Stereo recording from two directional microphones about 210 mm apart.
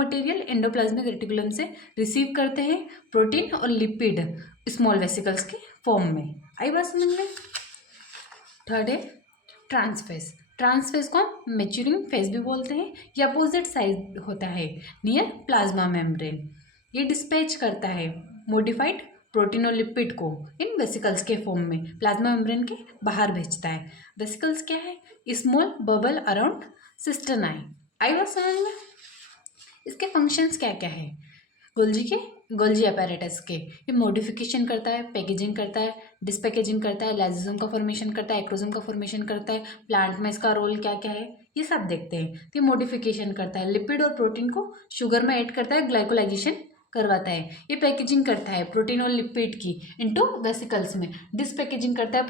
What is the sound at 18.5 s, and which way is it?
A woman's voice, 45° left (ahead or behind).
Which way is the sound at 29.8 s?
40° left (ahead or behind).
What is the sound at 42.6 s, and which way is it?
A woman's voice, 45° left (ahead or behind).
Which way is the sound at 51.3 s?
35° left (ahead or behind).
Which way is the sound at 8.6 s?
45° left (ahead or behind).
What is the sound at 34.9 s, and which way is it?
A woman's voice, 45° left (ahead or behind).